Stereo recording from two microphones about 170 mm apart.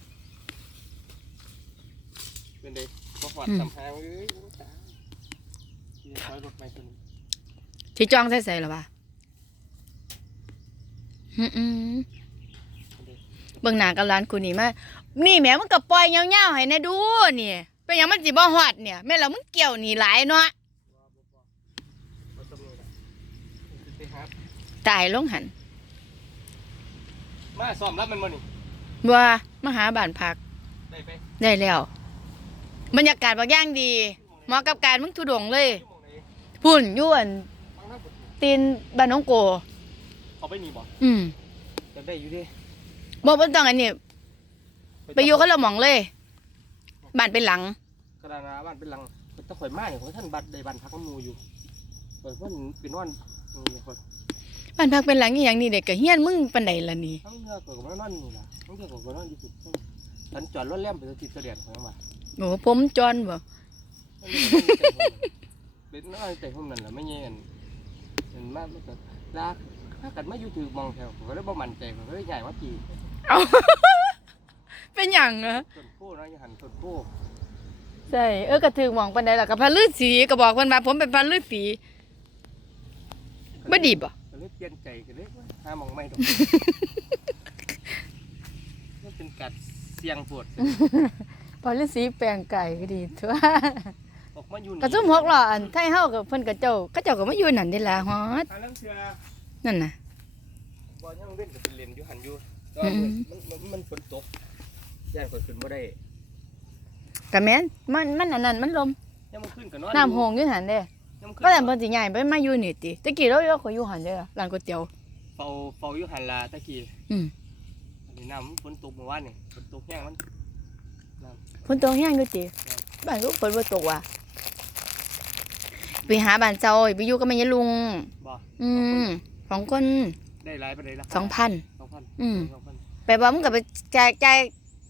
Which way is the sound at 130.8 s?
Centre (ahead or behind).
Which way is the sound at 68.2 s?
10° right (ahead or behind).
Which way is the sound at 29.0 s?
10° right (ahead or behind).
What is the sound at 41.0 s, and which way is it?
Speech, 5° left (ahead or behind).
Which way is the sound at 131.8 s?
10° right (ahead or behind).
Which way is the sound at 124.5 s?
40° left (ahead or behind).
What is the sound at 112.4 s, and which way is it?
Speech, centre (ahead or behind).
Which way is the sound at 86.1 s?
Centre (ahead or behind).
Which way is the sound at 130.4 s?
15° right (ahead or behind).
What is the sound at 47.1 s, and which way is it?
Cricket, 5° right (ahead or behind).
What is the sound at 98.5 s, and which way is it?
Speech, 55° left (ahead or behind).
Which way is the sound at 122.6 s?
35° left (ahead or behind).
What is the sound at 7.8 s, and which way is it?
A woman's voice, centre (ahead or behind).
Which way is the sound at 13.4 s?
Centre (ahead or behind).